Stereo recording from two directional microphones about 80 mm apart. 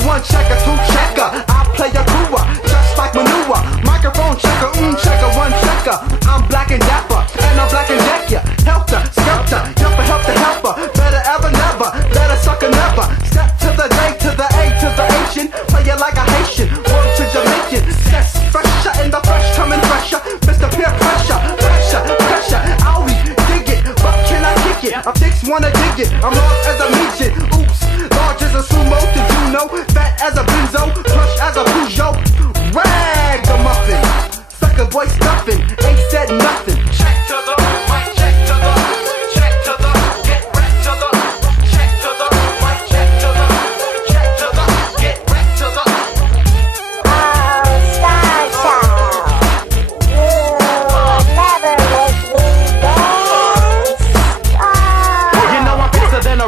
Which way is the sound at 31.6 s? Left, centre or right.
Centre.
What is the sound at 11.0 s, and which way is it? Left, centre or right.
Music, centre.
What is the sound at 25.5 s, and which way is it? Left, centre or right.
Music, centre.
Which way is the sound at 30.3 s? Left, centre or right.
Centre.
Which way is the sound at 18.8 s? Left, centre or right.
Centre.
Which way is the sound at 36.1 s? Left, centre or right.
Left.